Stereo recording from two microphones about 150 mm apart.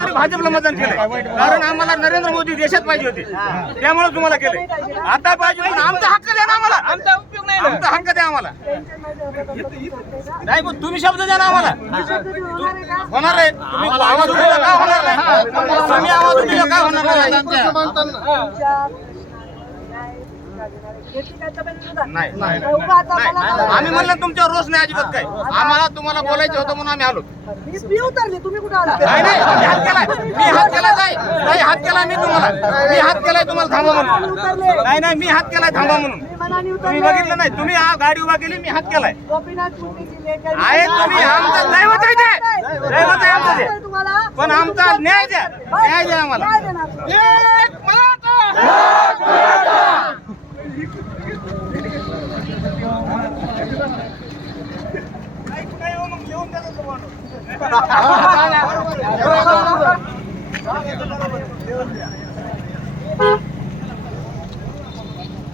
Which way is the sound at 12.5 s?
Centre (ahead or behind).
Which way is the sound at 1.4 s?
10° left (ahead or behind).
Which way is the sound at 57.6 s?
5° left (ahead or behind).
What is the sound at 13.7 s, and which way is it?
Speech, 15° right (ahead or behind).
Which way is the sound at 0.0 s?
10° left (ahead or behind).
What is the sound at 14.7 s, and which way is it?
A man's voice, centre (ahead or behind).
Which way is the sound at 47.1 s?
50° right (ahead or behind).